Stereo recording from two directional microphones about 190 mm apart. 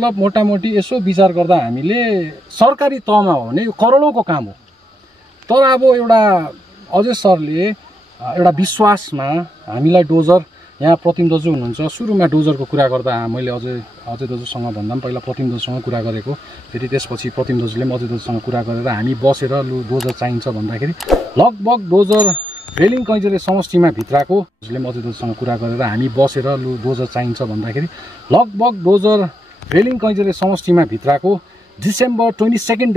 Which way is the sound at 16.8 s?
15° right (ahead or behind).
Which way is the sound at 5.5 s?
20° right (ahead or behind).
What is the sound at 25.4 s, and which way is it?
A man's voice, 15° right (ahead or behind).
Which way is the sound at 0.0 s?
20° right (ahead or behind).